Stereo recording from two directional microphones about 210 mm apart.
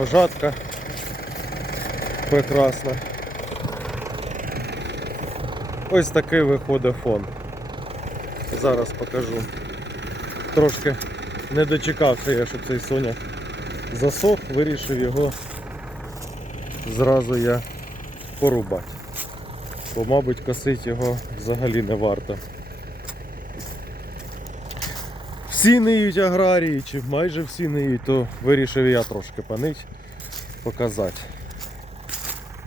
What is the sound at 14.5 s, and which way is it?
Speech, 25° left (ahead or behind).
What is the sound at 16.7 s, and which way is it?
Vehicle, 40° left (ahead or behind).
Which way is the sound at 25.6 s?
25° left (ahead or behind).